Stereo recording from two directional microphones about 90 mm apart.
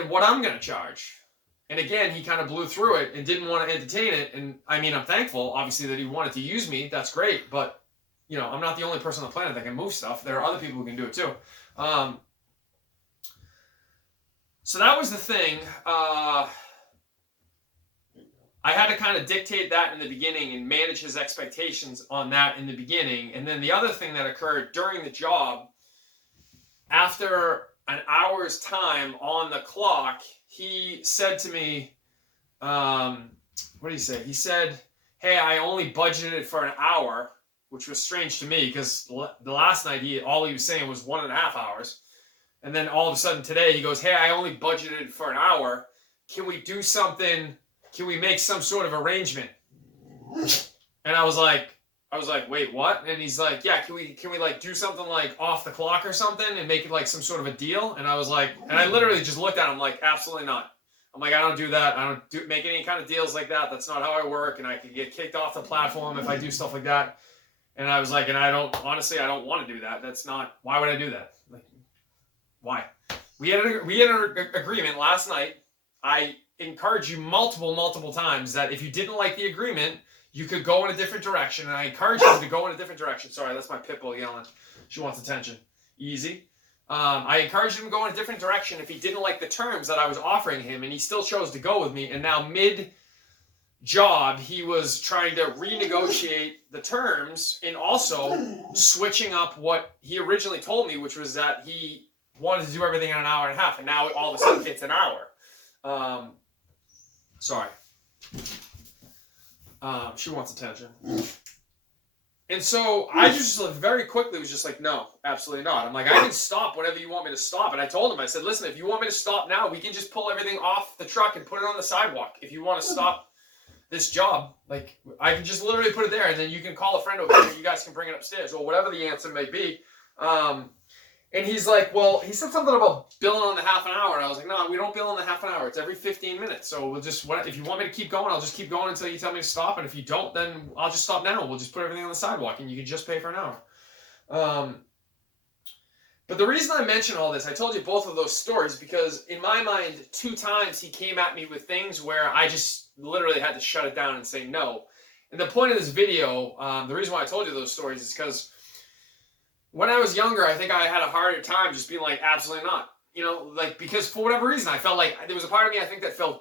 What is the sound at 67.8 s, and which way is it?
Speech, 25° left (ahead or behind).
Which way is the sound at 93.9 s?
25° left (ahead or behind).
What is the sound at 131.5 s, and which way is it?
Speech, 20° left (ahead or behind).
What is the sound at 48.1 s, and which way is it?
Speech, 30° left (ahead or behind).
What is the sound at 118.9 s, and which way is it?
Speech, 20° left (ahead or behind).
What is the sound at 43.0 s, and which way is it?
Speech, 30° left (ahead or behind).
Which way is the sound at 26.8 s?
20° left (ahead or behind).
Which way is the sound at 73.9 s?
20° left (ahead or behind).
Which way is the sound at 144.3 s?
30° left (ahead or behind).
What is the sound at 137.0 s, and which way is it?
Speech, 25° left (ahead or behind).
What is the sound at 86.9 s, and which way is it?
Speech, 30° left (ahead or behind).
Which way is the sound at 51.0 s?
30° left (ahead or behind).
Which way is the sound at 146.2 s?
30° left (ahead or behind).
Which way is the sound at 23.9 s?
25° left (ahead or behind).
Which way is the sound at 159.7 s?
20° left (ahead or behind).